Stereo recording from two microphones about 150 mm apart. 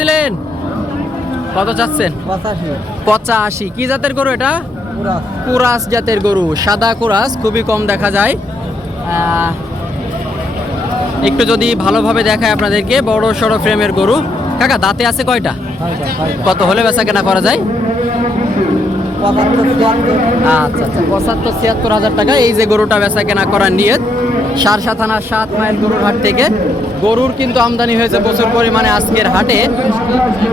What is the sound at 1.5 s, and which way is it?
Speech, 5° right (ahead or behind).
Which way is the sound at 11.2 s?
5° right (ahead or behind).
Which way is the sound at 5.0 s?
25° right (ahead or behind).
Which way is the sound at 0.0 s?
5° right (ahead or behind).